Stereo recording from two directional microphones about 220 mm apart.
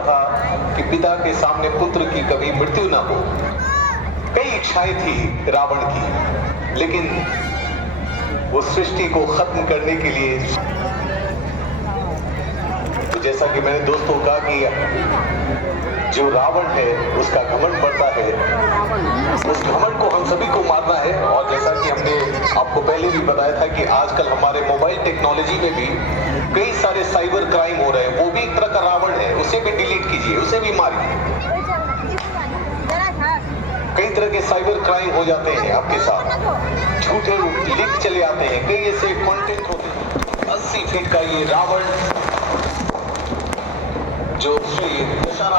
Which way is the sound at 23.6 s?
35° left (ahead or behind).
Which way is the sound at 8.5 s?
35° left (ahead or behind).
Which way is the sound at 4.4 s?
35° left (ahead or behind).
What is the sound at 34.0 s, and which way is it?
Speech, 30° left (ahead or behind).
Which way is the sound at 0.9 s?
35° left (ahead or behind).